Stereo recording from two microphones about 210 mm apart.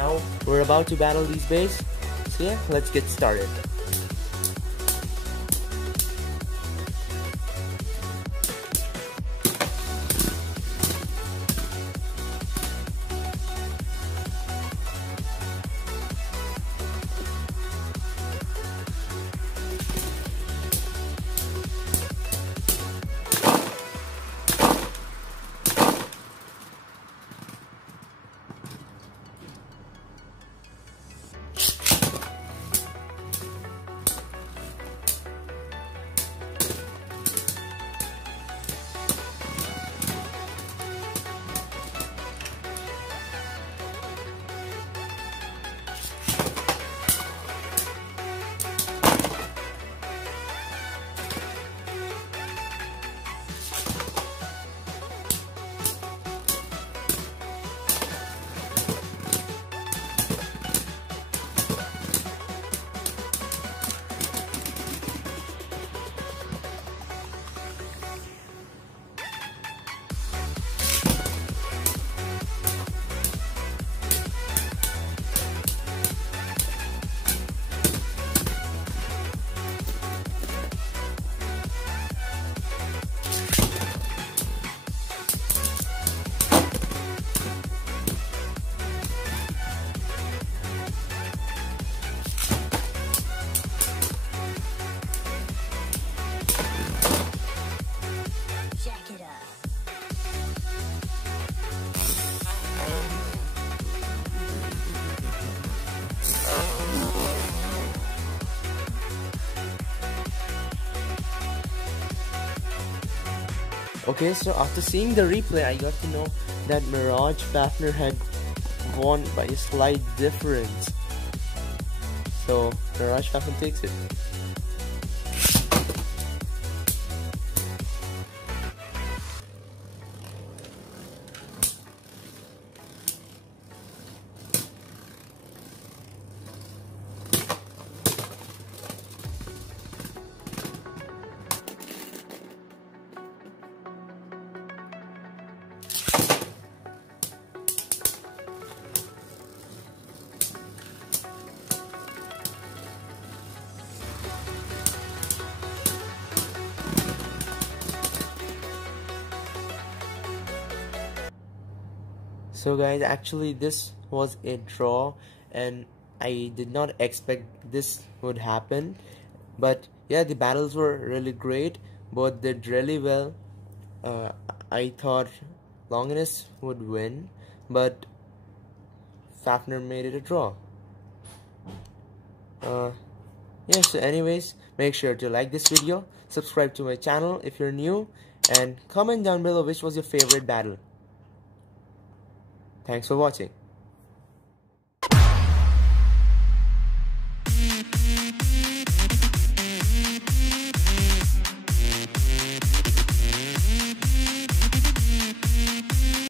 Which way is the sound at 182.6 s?
30° left (ahead or behind).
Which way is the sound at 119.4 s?
40° left (ahead or behind).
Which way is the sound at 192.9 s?
30° left (ahead or behind).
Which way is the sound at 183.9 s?
30° left (ahead or behind).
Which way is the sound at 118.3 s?
Centre (ahead or behind).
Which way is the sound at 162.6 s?
35° left (ahead or behind).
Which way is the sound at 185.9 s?
30° left (ahead or behind).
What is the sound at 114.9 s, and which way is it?
Speech, 45° left (ahead or behind).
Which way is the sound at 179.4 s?
30° left (ahead or behind).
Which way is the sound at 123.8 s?
Centre (ahead or behind).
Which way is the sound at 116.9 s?
40° left (ahead or behind).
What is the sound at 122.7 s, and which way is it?
Speech, centre (ahead or behind).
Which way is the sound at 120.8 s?
Centre (ahead or behind).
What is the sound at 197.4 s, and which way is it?
Music, centre (ahead or behind).